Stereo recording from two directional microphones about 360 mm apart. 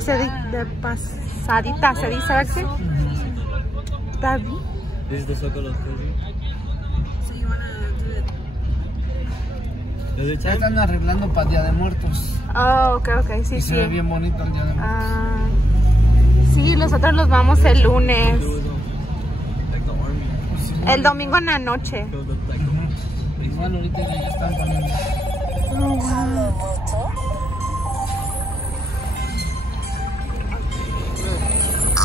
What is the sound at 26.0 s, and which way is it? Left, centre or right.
Speech, centre.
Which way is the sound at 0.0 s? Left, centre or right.
Centre.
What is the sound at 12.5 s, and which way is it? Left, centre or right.
Speech, centre.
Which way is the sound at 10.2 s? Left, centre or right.
Left.